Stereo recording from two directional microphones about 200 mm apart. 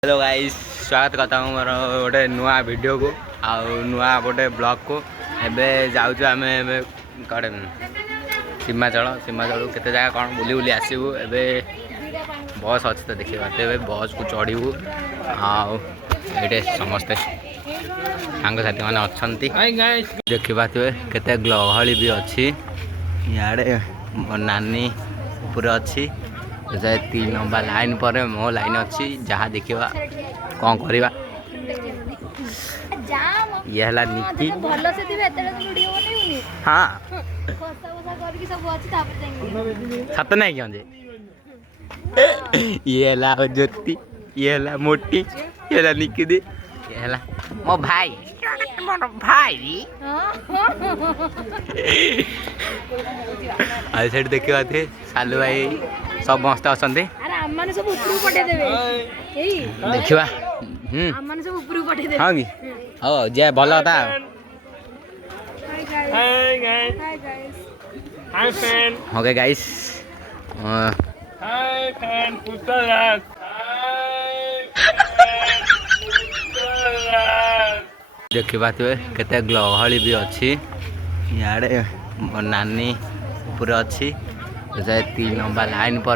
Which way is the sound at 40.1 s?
Centre (ahead or behind).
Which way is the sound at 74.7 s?
Centre (ahead or behind).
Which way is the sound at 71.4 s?
5° left (ahead or behind).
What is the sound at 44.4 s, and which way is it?
A man's voice, centre (ahead or behind).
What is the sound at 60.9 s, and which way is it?
A woman's voice, 15° left (ahead or behind).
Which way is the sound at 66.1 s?
15° left (ahead or behind).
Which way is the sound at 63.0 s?
30° left (ahead or behind).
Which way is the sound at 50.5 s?
25° left (ahead or behind).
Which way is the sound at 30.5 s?
15° left (ahead or behind).